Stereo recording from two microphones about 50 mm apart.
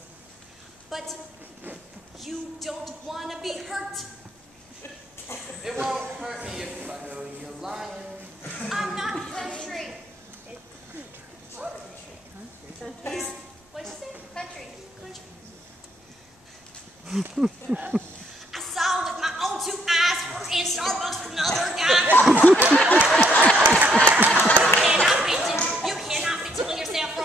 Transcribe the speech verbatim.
But you don't want to be hurt. It won't hurt me if I know you're lying. I'm not country. Country. What'd you say? Country. Country. I saw with my own two eyes her in Starbucks with another guy. You cannot bitch it. You cannot bitch it on yourself.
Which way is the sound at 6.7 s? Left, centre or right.
Right.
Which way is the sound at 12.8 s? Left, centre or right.
Left.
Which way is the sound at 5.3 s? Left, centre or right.
Left.